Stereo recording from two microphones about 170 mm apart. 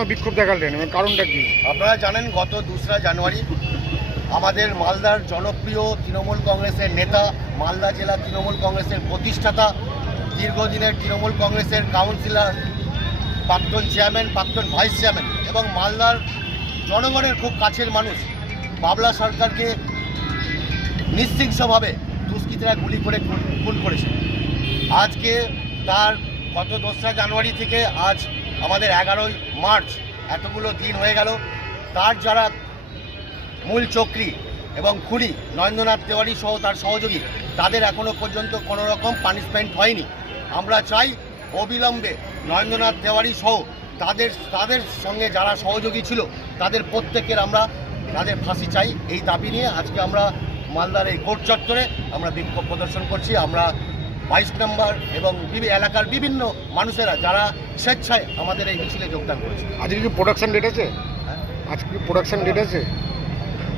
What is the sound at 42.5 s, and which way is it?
A man's voice, 15° left (ahead or behind).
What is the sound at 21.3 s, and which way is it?
A man's voice, 15° left (ahead or behind).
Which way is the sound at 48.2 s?
15° left (ahead or behind).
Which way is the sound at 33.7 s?
15° left (ahead or behind).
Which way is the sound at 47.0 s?
45° left (ahead or behind).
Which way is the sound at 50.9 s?
15° left (ahead or behind).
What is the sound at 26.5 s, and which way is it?
A man's voice, 15° left (ahead or behind).